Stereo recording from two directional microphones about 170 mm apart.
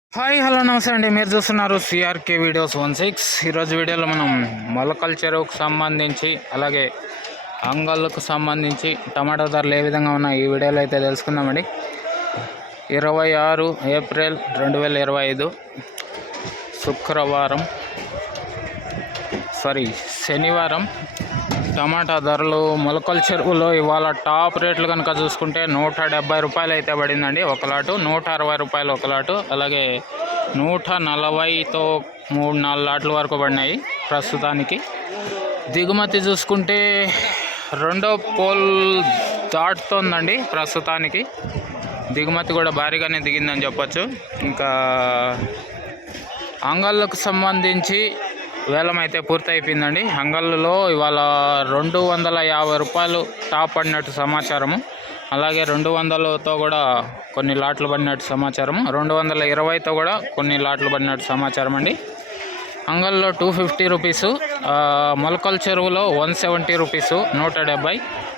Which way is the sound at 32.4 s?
30° left (ahead or behind).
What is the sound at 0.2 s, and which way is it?
Speech, 15° left (ahead or behind).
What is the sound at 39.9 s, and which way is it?
A man's voice, 15° left (ahead or behind).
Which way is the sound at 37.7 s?
5° right (ahead or behind).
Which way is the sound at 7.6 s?
35° left (ahead or behind).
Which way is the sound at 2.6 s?
30° left (ahead or behind).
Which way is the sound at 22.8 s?
30° left (ahead or behind).